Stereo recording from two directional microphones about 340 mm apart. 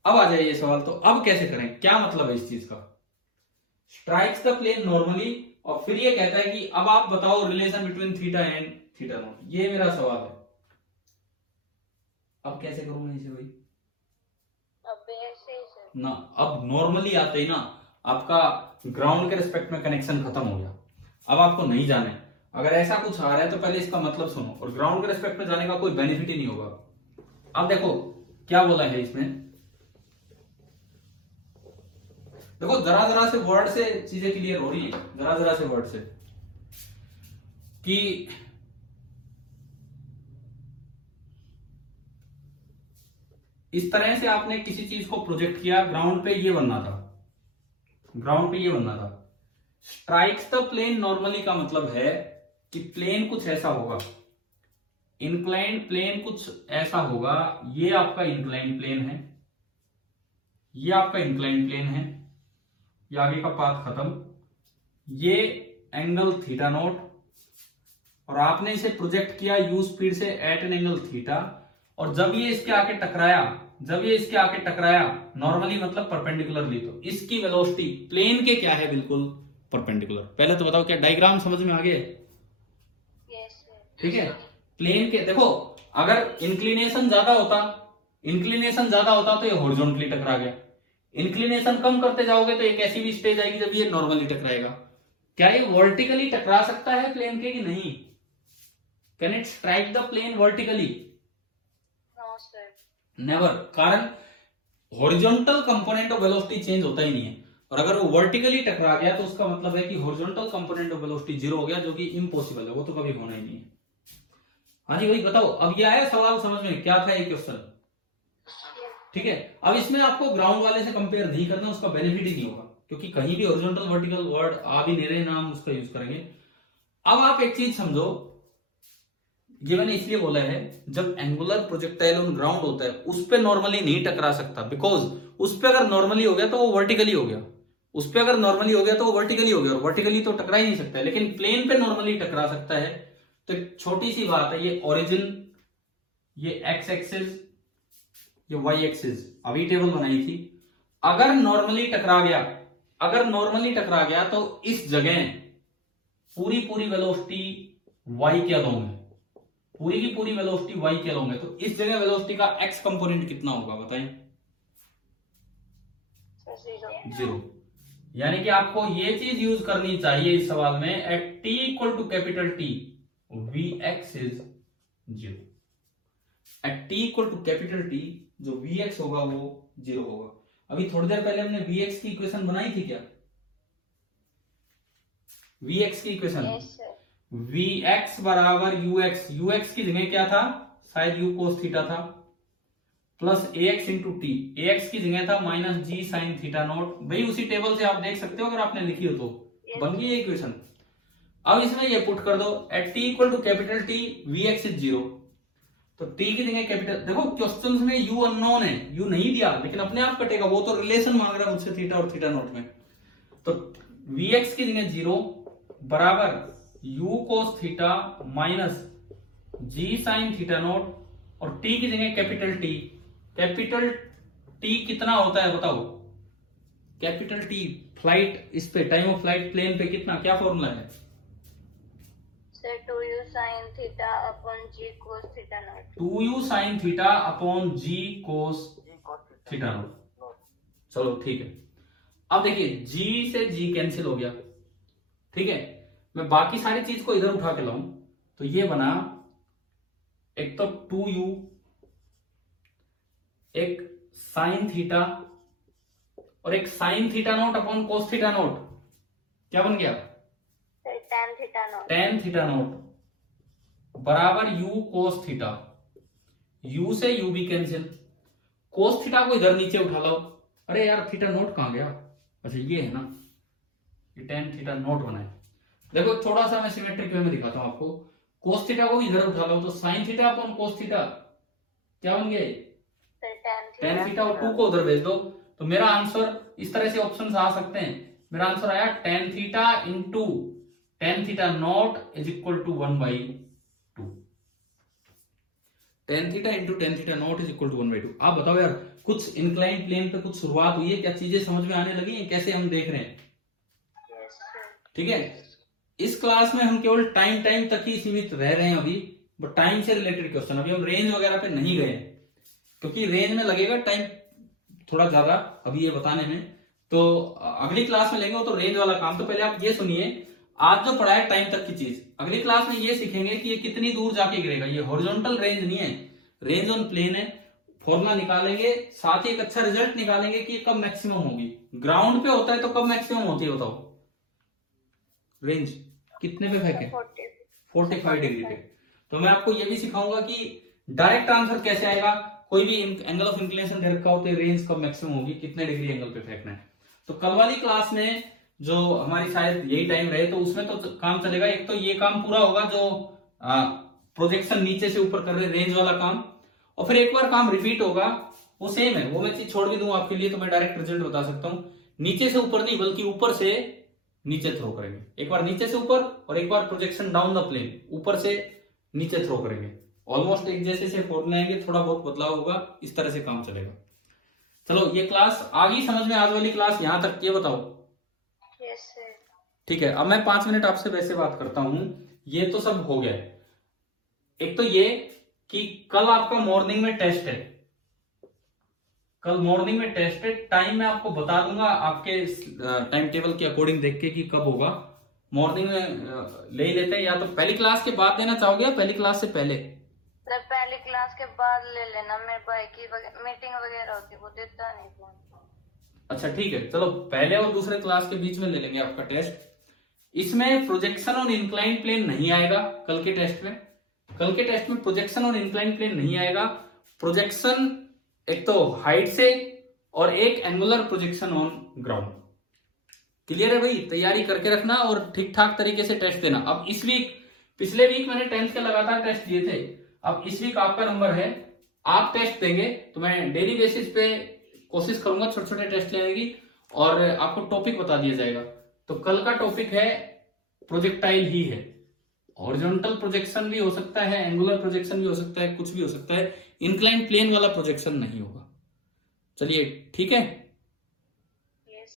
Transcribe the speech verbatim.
अब आ जाइए सवाल, तो अब कैसे करें, क्या मतलब है इस चीज का। स्ट्राइक्स द प्लेन नॉर्मली, और फिर ये कहता है कि अब आप बताओ relation between theta and theta naught. ये मेरा सवाल है। अब कैसे करूं मैं इसे भाई? अब ऐसे ना, अब नॉर्मली आते ही ना आपका ग्राउंड के रिस्पेक्ट में कनेक्शन खत्म हो गया। अब आपको नहीं जाने, अगर ऐसा कुछ आ रहा है तो पहले इसका मतलब सुनो, और ग्राउंड के रिस्पेक्ट में जाने का कोई बेनिफिट ही नहीं होगा। अब देखो क्या बोला है इसमें, देखो जरा जरा से वर्ड से चीजें क्लियर हो रही है, जरा जरा से वर्ड से, कि इस तरह से आपने किसी चीज को प्रोजेक्ट किया, ग्राउंड पे ये बनना था, ग्राउंड पे ये बनना था। स्ट्राइक्स द प्लेन नॉर्मली का मतलब है कि प्लेन कुछ ऐसा होगा, इंक्लाइंड प्लेन कुछ ऐसा होगा, ये आपका इंक्लाइंड प्लेन है, ये आपका इंक्लाइंड प्लेन है, ये आगे का पाथ खत्म, ये एंगल थीटा नोट, और आपने इसे प्रोजेक्ट किया यू स्पीड से एट एन एंगल थीटा, और जब ये इसके आके टकराया, जब ये इसके आके टकराया नॉर्मली मतलब परपेंडिकुलरली, तो इसकी वेलोसिटी प्लेन के क्या है, बिल्कुल परपेंडिकुलर। पहले तो बताओ क्या डायग्राम समझ में आ गया? ठीक है, प्लेन के देखो, अगर इंक्लिनेशन ज्यादा होता, इंक्लिनेशन ज्यादा होता तो ये हॉरिजॉन्टली टकरा गया, इंक्लिनेशन कम करते जाओगे तो एक ऐसी भी स्टेज आएगी जब ये नॉर्मली टकराएगा। क्या ये वर्टिकली टकरा सकता है प्लेन के कि नहीं? Can it strike the plane vertically? Never. कारण horizontal component of velocity change होता ही नहीं है, और अगर वो वर्टिकली टकरा गया तो उसका मतलब है कि horizontal component of velocity zero हो गया, जो कि इम्पॉसिबल है, वो तो कभी होना ही नहीं है। हाँ जी भाई बताओ, अब ये आया सवाल समझ में, क्या था ये क्वेश्चन? ठीक है, अब इसमें आपको ग्राउंड वाले से कंपेयर नहीं करना, उसका बेनिफिट ही नहीं होगा, क्योंकि कहीं भी हॉरिजॉन्टल वर्टिकल वर्ड आ भी नहीं रहे ना, हम उसका यूज करेंगे। अब आप एक चीज समझो, ये मैंने इसलिए बोला है, जब एंगुलर प्रोजेक्टाइल ऑन ग्राउंड होता है उस पे नॉर्मली नहीं टकरा सकता, बिकॉज उस पे अगर नॉर्मली हो गया तो वो वर्टिकली हो गया, उस पे अगर नॉर्मली हो गया तो वो वर्टिकली हो गया, और वर्टिकली तो टकरा ही नहीं सकता है, लेकिन प्लेन पे नॉर्मली टकरा सकता है। तो एक छोटी सी बात है, ये ओरिजिन, ये एक्स एक्सिस, ये वाई एक्सिस, अभी टेबल बनाई थी, अगर नॉर्मली टकरा गया, अगर नॉर्मली टकरा गया तो इस जगह पूरी पूरी वेलोसिटी वाई के अलोंग है, पूरी की पूरी वेलोसिटी वाई के अलोंग है, तो इस जगह वेलोसिटी का एक्स कंपोनेंट कितना होगा बताएं? जीरो। यानी कि आपको ये चीज यूज करनी चाहिए इस सवाल में, at T equal to capital T V x is zero. At T equal to capital T जो वी एक्स होगा वो जीरो होगा। अभी थोड़ी देर पहले हमने वी एक्स की इक्वेशन बनाई थी क्या? वी एक्स की इक्वेशन वी एक्स बराबर यू एक्स, यू एक्स की जगह क्या था? शायद यू कोस थीटा था, प्लस ए एक्स इंटू टी, ए एक्स की जगह था माइनस जी साइन थीटा नॉट। भाई उसी टेबल से आप देख सकते हो, अगर आपने लिखी हो तो बन गई है इक्वेशन। अब इसमें ये पुट कर दो, at T equal to capital T V x is zero, तो टी की जगह कैपिटल, देखो क्वेश्चंस में यू अननोन है, यू नहीं दिया लेकिन अपने आप कटेगा, वो तो रिलेशन मांग रहा है मुझसे थीटा और थीटा नॉट में, तो वी एक्स की जगह जीरो बराबर you cos theta minus ji sine theta naught, और टी की जगह कैपिटल टी, कैपिटल टी कितना होता है बताओ? कैपिटल टी फ्लाइट, इस पे टाइम ऑफ फ्लाइट प्लेन पे कितना, क्या फॉर्मूला है? To you sine theta upon ji cos theta naught, to you sine theta upon ji cos theta naught. चलो ठीक है, अब देखिए जी से जी कैंसिल हो गया, ठीक है, मैं बाकी सारी चीज को इधर उठा के लाऊं तो ये बना एक तो टू यू, एक साइन थीटा और एक sine theta naught upon cos theta note. क्या बन गया? Tan theta note. Tan theta note बराबर यू कोस थीटा। यू से यू भी कैंसिल, कोस थीटा को इधर नीचे उठा लो। अरे यार थीटा नोट कहां गया? अच्छा ये है ना, ये टेन थीटा नोट बना है। देखो थोड़ा सा मैं सिमेट्रिक वे में दिखाता हूं आपको। कोस थीटा को भी इधर उठा लो तो sine theta upon cos theta क्या बन गया? Tan theta. और टू को उधर भेज दो तो मेरा आंसर इस तरह से ऑप्शन आ सकते हैं। मेरा आंसर आया tan theta into tan theta naught is equal to one by two. Tan theta into tan theta naught is equal to one by two. आप बताओ यार, कुछ इंक्लाइन प्लेन पे कुछ शुरुआत हुई है क्या? चीजें समझ में आने लगी हैं कैसे हम देख रहे हैं? ठीक है, इस क्लास में हम केवल टाइम टाइम तक ही सीमित रह रहे हैं अभी, बट टाइम से रिलेटेड क्वेश्चन। अभी हम रेंज वगैरह पे नहीं गए क्योंकि रेंज में लगेगा टाइम थोड़ा ज्यादा अभी ये बताने में, तो अगली क्लास में लेंगे वो तो रेंज वाला काम। तो पहले आप ये सुनिए, आज जो पढ़ा है टाइम तक की चीज, अगली क्लास में ये सीखेंगे कि ये कितनी दूर जाके गिरेगा। ये हॉरिजॉन्टल रेंज नहीं है, रेंज ऑन प्लेन है। फॉर्मूला निकालेंगे, साथ ही एक अच्छा रिजल्ट निकालेंगे कि ये कब मैक्सिमम होगी। ग्राउंड पे होता है तो कब मैक्सिमम होती है बताओ? रेंज कितने पे फेंके? फोर्टी फाइव डिग्री पे। तो मैं आपको ये भी सिखाऊंगा कि डायरेक्ट आंसर कैसे आएगा। कोई भी एंगल ऑफ इंक्लिनेशन दे रखा हो तो रेंज कब मैक्सिमम होगी, कितने डिग्री एंगल पे फेंकना है। तो कल वाली क्लास में जो हमारी शायद यही टाइम रहे तो उसमें तो काम चलेगा। एक तो ये काम पूरा होगा जो प्रोजेक्शन नीचे से ऊपर कर रहे रेंज वाला काम, और फिर एक बार काम रिपीट होगा वो सेम है, वो मैं चीज छोड़ भी दूं आपके लिए तो मैं डायरेक्ट रिजल्ट बता सकता हूं। नीचे से ऊपर नहीं बल्कि ऊपर से नीचे थ्रो करेंगे। एक बार नीचे से ऊपर और एक बार प्रोजेक्शन डाउन द प्लेन, ऊपर से नीचे थ्रो करेंगे। ऑलमोस्ट एक जैसे से फॉर्मूला आएंगे, थोड़ा बहुत बदलाव होगा, इस तरह से काम चलेगा। चलो ये क्लास आ गई समझ में? आज वाली क्लास यहां तक ये बताओ। Yes sir. ठीक है, अब मैं पांच मिनट आपसे वैसे बात करता हूं। ये तो सब हो गया। एक तो ये कि कल आपका मॉर्निंग में टेस्ट है, कल मॉर्निंग में टेस्ट है। टाइम मैं आपको बता दूंगा आपके टाइम टेबल के अकॉर्डिंग देख के कि कब होगा। मॉर्निंग में ले लेते हैं, या तो पहली क्लास के बाद देना चाहोगे या पहली क्लास से पहले? सर पहली क्लास के बाद ले लेना, मेरे भाई की मीटिंग वगैरह होती है वो देता नहीं फोन। अच्छा ठीक है, चलो पहले और दूसरे क्लास के बीच में ले लेंगे आपका टेस्ट। इसमें प्रोजेक्शन और इंक्लाइन प्लेन नहीं आएगा कल के टेस्ट में। कल के टेस्ट में प्रोजेक्शन और इंक्लाइन प्लेन नहीं आएगा। प्रोजेक्शन एक तो हाइट से और एक angular projection on ground. Clear है भाई? तैयारी करके रखना और ठीक ठाक तरीके से टेस्ट देना। अब इस वीक, पिछले वीक मैंने टेंथ के लगातार टेस्ट दिए थे, अब इस वीक आपका नंबर है, आप टेस्ट देंगे तो मैं डेली बेसिस पे कोशिश करूंगा छोटे छोटे टेस्ट लेने की और आपको टॉपिक बता दिया जाएगा। तो कल का टॉपिक है प्रोजेक्टाइल ही है। हॉरिजॉन्टल प्रोजेक्शन भी हो सकता है, एंगुलर प्रोजेक्शन भी हो सकता है, कुछ भी हो सकता है, इंक्लाइन प्लेन वाला प्रोजेक्शन नहीं होगा। चलिए ठीक है।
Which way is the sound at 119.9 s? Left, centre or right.
Left.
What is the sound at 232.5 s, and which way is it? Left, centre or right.
A woman's voice, centre.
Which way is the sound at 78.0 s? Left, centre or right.
Centre.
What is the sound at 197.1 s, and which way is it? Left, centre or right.
A man's voice, centre.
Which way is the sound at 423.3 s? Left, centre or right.
Centre.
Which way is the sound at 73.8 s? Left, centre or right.
Centre.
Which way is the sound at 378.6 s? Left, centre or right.
Centre.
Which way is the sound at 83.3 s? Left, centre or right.
Centre.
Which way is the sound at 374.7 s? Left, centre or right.
Left.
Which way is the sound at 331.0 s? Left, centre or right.
Left.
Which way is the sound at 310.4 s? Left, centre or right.
Left.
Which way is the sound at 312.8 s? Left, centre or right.
Centre.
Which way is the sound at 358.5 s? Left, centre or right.
Centre.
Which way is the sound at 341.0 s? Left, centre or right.
Centre.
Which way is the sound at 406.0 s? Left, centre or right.
Centre.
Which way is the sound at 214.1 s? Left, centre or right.
Centre.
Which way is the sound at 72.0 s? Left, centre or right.
Centre.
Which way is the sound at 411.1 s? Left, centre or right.
Centre.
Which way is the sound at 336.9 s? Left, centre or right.
Centre.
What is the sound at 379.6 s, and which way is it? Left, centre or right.
Speech, centre.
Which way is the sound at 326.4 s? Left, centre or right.
Centre.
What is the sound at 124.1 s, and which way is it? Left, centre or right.
Speech, left.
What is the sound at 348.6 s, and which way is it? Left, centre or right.
A man's voice, left.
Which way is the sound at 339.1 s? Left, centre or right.
Left.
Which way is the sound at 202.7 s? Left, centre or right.
Centre.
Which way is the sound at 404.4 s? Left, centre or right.
Centre.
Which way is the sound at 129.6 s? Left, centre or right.
Centre.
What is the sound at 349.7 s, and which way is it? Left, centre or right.
A man's voice, centre.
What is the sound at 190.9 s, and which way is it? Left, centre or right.
A man's voice, centre.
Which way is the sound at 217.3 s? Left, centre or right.
Centre.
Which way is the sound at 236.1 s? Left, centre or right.
Centre.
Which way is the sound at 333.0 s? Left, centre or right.
Centre.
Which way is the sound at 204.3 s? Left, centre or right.
Centre.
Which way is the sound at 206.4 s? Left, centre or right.
Centre.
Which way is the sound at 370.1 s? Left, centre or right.
Centre.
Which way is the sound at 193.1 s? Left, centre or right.
Centre.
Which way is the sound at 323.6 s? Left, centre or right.
Centre.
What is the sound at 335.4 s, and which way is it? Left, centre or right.
A man's voice, centre.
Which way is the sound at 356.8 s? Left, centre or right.
Centre.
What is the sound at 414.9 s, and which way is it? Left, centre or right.
A man's voice, centre.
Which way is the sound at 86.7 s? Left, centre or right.
Centre.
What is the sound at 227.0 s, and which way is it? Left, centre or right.
Speech, centre.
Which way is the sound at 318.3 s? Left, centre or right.
Centre.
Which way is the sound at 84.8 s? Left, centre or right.
Left.